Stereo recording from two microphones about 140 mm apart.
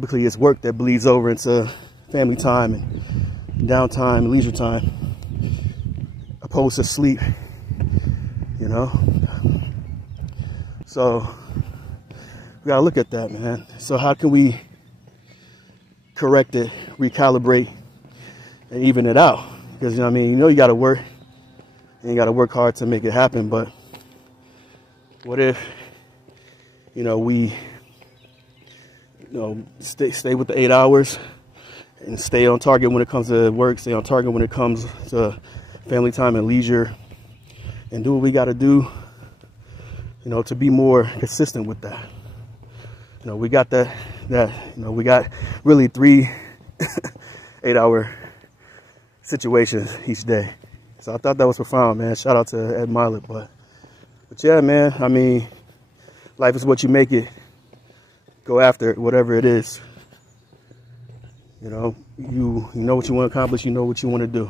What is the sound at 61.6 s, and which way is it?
Speech, 25° left (ahead or behind).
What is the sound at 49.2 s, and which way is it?
Speech, 20° left (ahead or behind).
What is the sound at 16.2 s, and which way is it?
A man's voice, 30° left (ahead or behind).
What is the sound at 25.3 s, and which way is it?
Speech, 30° left (ahead or behind).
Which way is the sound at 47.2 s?
20° left (ahead or behind).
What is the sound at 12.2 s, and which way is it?
Speech, 25° left (ahead or behind).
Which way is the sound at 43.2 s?
30° left (ahead or behind).